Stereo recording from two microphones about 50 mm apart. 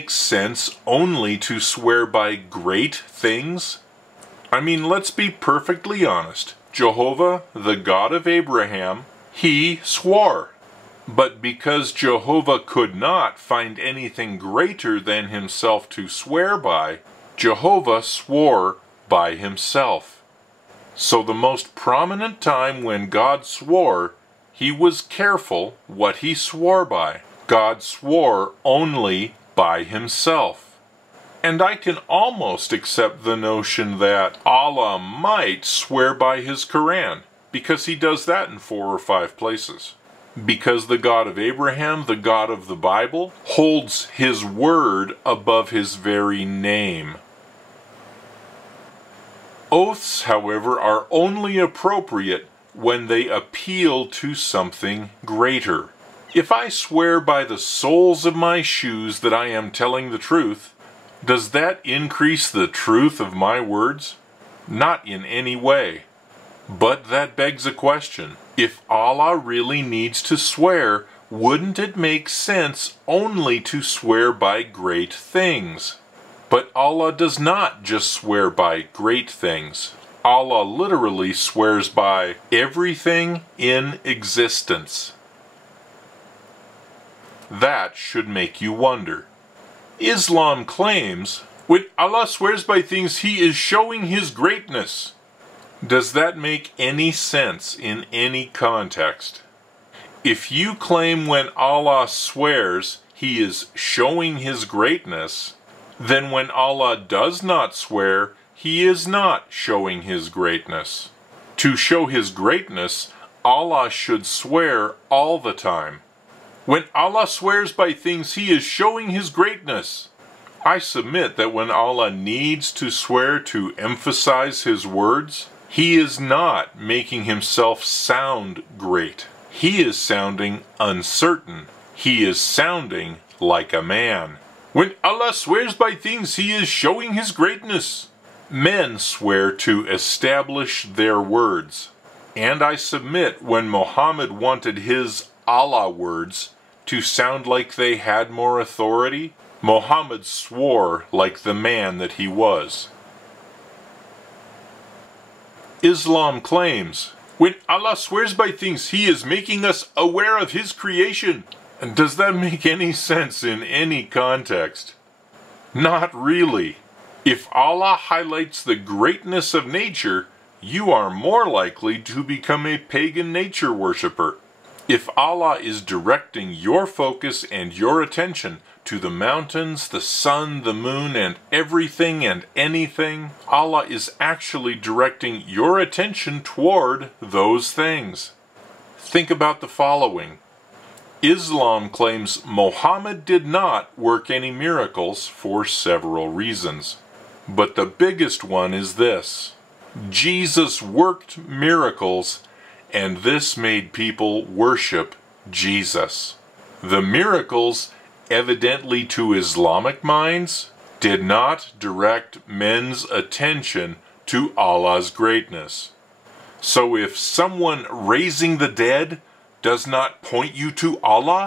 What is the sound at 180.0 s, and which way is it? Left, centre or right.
Speech, centre.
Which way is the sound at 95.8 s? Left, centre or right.
Centre.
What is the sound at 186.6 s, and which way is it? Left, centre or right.
Speech, right.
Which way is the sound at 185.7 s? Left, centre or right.
Centre.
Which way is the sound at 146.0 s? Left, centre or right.
Left.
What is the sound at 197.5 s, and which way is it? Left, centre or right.
Speech, centre.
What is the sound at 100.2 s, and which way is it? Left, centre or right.
Speech, centre.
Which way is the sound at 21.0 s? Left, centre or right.
Centre.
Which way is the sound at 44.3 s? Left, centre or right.
Centre.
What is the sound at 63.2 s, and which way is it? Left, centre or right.
Speech, centre.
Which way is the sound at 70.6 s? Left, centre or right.
Centre.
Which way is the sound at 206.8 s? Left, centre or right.
Centre.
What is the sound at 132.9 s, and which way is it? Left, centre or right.
A man's voice, centre.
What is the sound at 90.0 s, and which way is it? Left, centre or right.
Speech, centre.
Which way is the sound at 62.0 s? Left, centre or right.
Centre.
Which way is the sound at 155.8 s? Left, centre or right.
Centre.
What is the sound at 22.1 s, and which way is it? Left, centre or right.
Speech, centre.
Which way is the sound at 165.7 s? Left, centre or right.
Centre.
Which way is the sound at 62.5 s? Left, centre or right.
Centre.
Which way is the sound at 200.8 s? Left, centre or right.
Right.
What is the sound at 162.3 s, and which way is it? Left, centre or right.
Speech, centre.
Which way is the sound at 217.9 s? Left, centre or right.
Centre.